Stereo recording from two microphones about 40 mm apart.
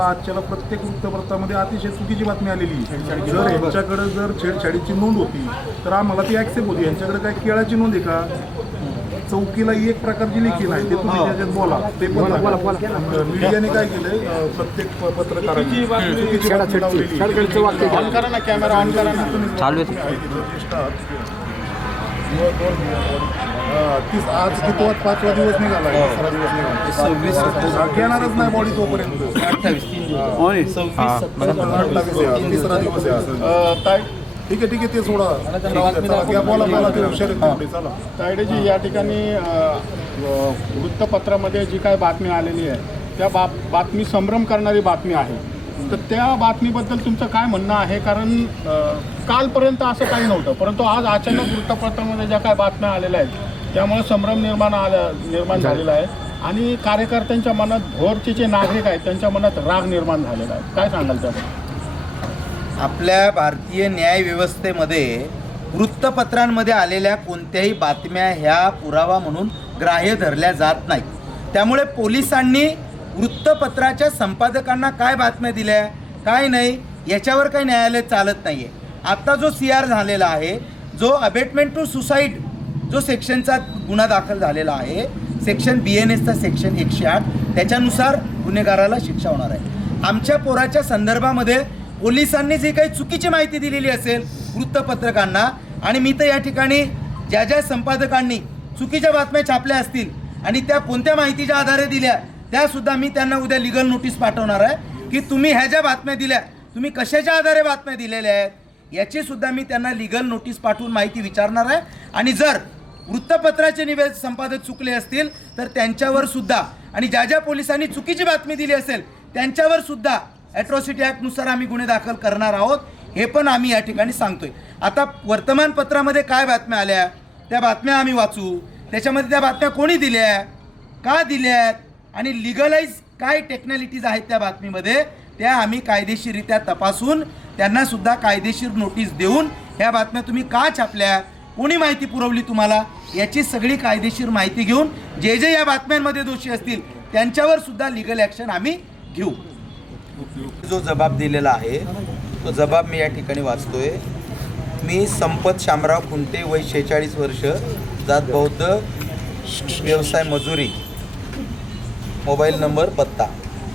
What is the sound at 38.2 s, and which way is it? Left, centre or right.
Speech, centre.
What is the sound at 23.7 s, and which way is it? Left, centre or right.
Speech, right.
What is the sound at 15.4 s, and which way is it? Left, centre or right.
A man's voice, centre.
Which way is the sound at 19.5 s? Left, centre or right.
Centre.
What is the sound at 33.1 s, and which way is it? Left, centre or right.
Speech, centre.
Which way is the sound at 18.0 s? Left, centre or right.
Centre.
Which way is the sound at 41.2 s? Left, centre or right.
Centre.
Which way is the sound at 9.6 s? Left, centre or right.
Centre.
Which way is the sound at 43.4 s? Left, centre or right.
Centre.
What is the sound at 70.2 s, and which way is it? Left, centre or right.
A man's voice, centre.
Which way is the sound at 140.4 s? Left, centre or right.
Centre.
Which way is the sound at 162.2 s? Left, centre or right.
Centre.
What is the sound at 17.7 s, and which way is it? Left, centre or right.
A man's voice, centre.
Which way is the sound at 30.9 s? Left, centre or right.
Centre.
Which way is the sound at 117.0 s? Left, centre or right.
Centre.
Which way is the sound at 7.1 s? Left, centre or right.
Right.